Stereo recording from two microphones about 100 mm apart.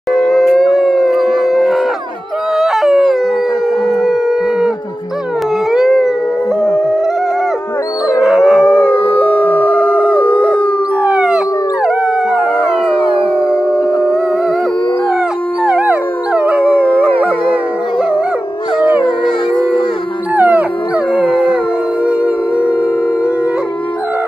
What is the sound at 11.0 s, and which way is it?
Howl, 10° right (ahead or behind).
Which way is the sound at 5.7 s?
5° right (ahead or behind).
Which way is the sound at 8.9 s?
15° left (ahead or behind).